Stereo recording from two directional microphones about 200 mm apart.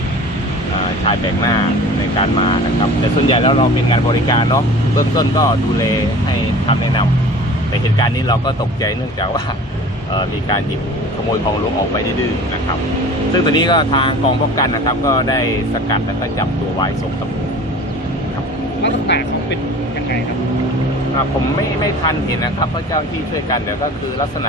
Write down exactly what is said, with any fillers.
ชายแปลกหน้าในการมานะครับแต่ส่วนใหญ่แล้วเราเป็นงานบริการเนาะเบื้องต้นก็ดูแลให้คำแนะนำแต่เหตุการณ์นี้เราก็ตกใจเนื่องจากว่ามีการหยิบขโมยของหลวงออกไปดื้อๆนะครับซึ่งตอนนี้ก็ทางกองป้องกันนะครับก็ได้สกัดและก็จับตัวไว้ส่งตำรวจครับลักษณะเขาเป็นยังไงครับผมไม่ไม่ทันเห็นนะครับเพราะเจ้าที่ช่วยกันแต่ก็คือลักษณะ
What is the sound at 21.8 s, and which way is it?
Speech, 20° left (ahead or behind).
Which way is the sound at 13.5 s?
20° left (ahead or behind).